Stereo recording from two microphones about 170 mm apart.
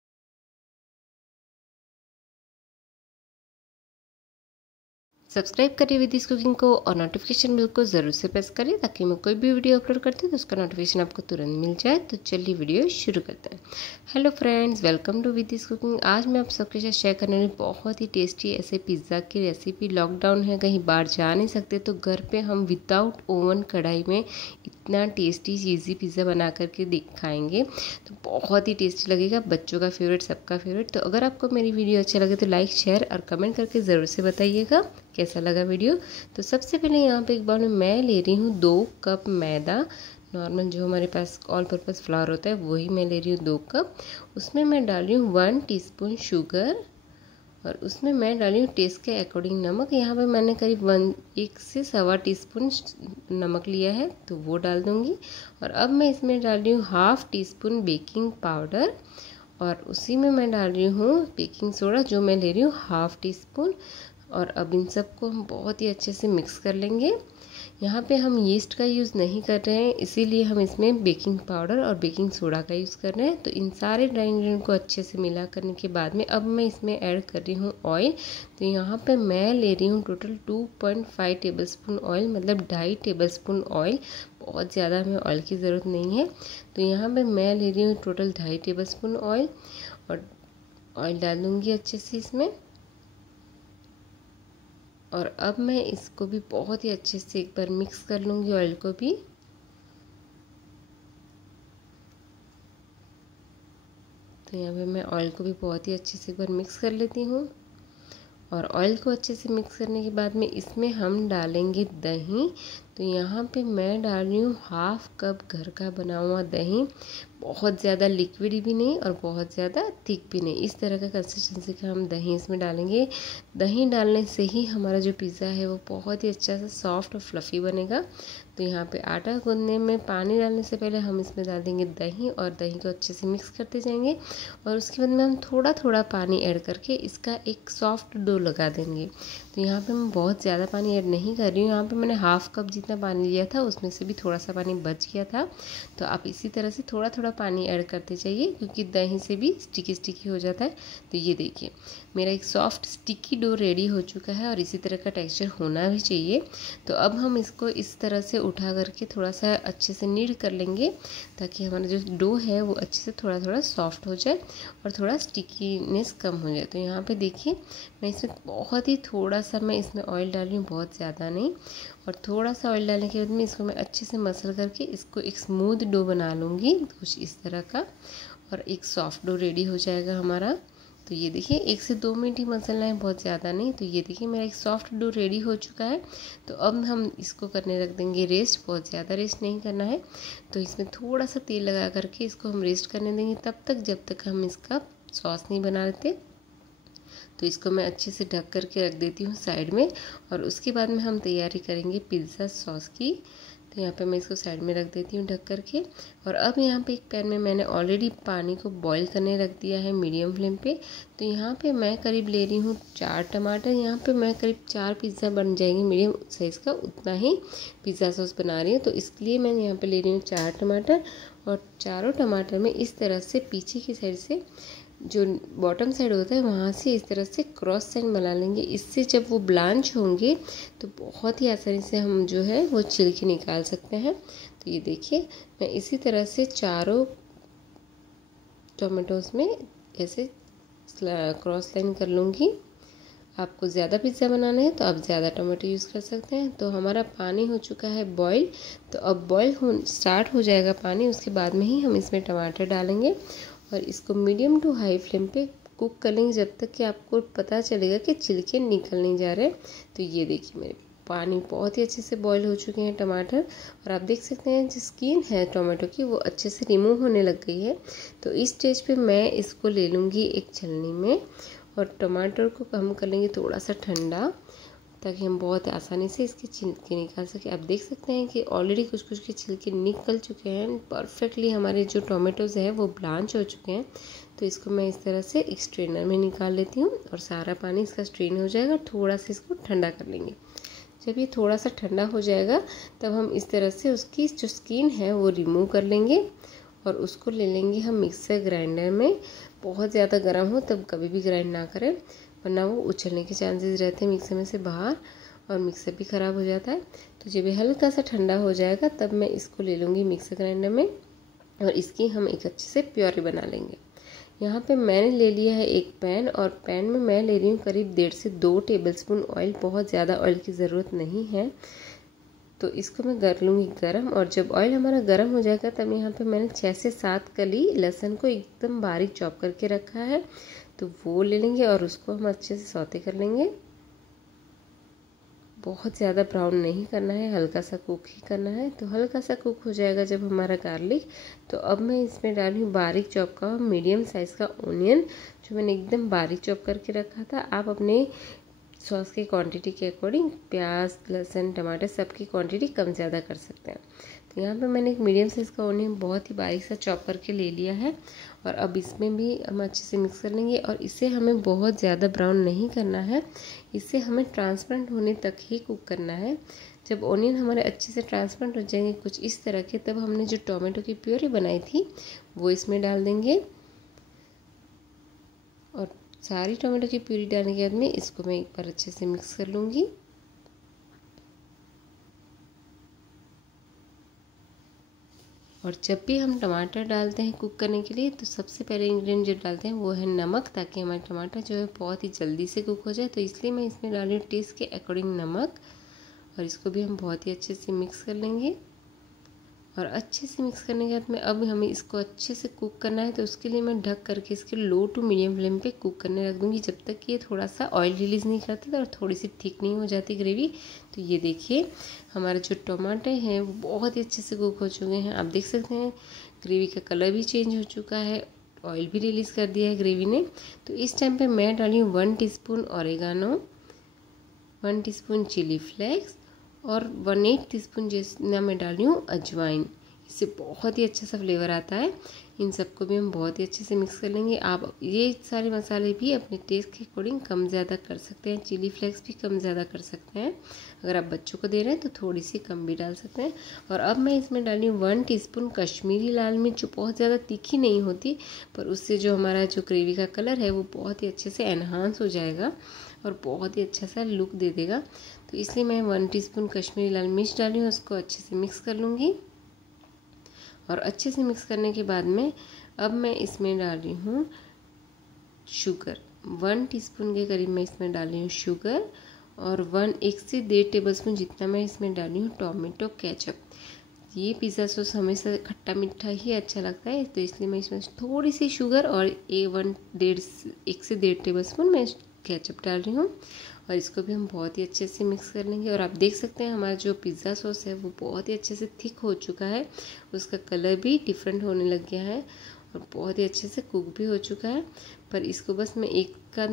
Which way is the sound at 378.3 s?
30° left (ahead or behind).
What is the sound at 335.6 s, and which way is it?
A woman's voice, 20° left (ahead or behind).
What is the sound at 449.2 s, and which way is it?
Speech, 30° left (ahead or behind).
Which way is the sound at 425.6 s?
30° left (ahead or behind).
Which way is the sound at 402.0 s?
30° left (ahead or behind).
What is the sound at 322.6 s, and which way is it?
Speech, 20° left (ahead or behind).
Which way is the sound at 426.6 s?
30° left (ahead or behind).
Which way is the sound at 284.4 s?
20° left (ahead or behind).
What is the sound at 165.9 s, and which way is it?
Speech, 35° left (ahead or behind).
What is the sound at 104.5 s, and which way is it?
Speech, 40° left (ahead or behind).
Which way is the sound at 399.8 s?
30° left (ahead or behind).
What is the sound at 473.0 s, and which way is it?
A woman's voice, 35° left (ahead or behind).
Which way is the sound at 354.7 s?
15° left (ahead or behind).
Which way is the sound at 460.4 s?
30° left (ahead or behind).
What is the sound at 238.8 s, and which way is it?
A woman's voice, 25° left (ahead or behind).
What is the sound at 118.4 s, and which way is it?
A woman's voice, 40° left (ahead or behind).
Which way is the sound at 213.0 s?
35° left (ahead or behind).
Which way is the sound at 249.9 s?
35° left (ahead or behind).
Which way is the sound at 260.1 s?
25° left (ahead or behind).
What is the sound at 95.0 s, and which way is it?
Speech, 40° left (ahead or behind).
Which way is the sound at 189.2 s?
35° left (ahead or behind).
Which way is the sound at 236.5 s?
25° left (ahead or behind).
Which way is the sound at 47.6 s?
45° left (ahead or behind).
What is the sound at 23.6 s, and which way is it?
A woman's voice, 50° left (ahead or behind).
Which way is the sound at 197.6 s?
30° left (ahead or behind).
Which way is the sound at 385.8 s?
40° left (ahead or behind).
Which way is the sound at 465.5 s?
30° left (ahead or behind).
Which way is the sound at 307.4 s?
30° left (ahead or behind).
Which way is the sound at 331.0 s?
20° left (ahead or behind).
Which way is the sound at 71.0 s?
40° left (ahead or behind).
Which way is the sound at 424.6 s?
30° left (ahead or behind).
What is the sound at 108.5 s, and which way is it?
Speech, 40° left (ahead or behind).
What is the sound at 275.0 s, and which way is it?
Speech, 25° left (ahead or behind).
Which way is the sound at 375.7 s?
30° left (ahead or behind).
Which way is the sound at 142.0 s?
40° left (ahead or behind).